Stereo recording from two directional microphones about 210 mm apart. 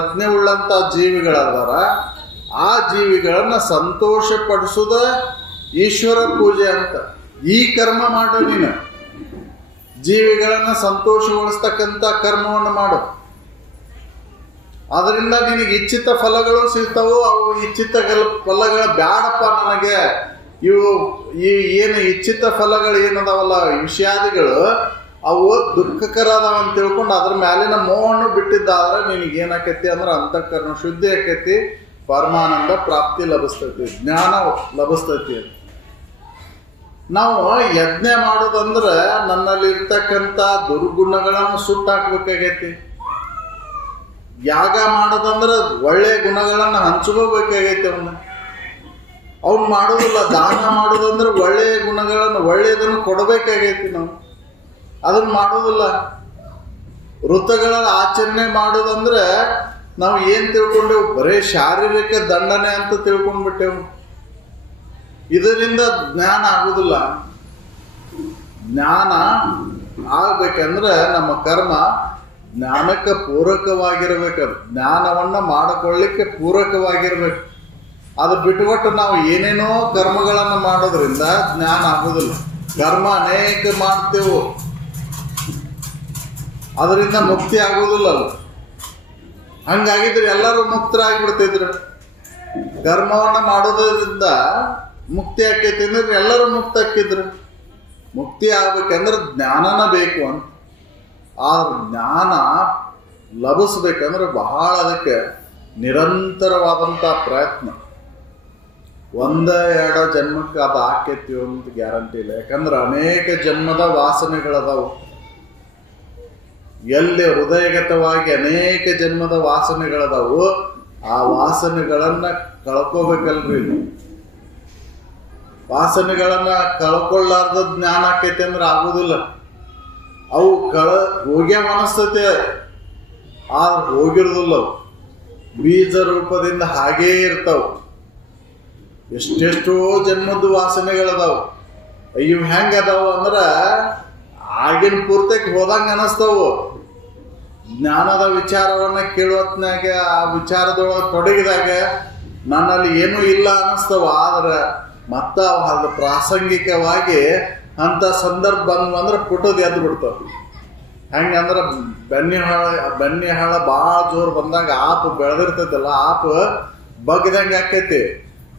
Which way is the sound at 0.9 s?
20° left (ahead or behind).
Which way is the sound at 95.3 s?
20° left (ahead or behind).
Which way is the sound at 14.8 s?
20° left (ahead or behind).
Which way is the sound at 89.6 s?
20° left (ahead or behind).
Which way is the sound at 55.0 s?
20° left (ahead or behind).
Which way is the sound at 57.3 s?
20° left (ahead or behind).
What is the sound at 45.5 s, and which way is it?
A man's voice, 20° left (ahead or behind).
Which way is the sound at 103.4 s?
25° left (ahead or behind).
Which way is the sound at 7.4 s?
20° left (ahead or behind).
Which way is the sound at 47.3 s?
20° left (ahead or behind).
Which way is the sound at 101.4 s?
20° left (ahead or behind).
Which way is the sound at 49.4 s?
25° left (ahead or behind).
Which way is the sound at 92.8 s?
20° left (ahead or behind).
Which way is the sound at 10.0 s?
20° left (ahead or behind).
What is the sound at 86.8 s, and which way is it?
A man's voice, 20° left (ahead or behind).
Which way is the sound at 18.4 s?
20° left (ahead or behind).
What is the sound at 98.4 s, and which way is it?
A man's voice, 20° left (ahead or behind).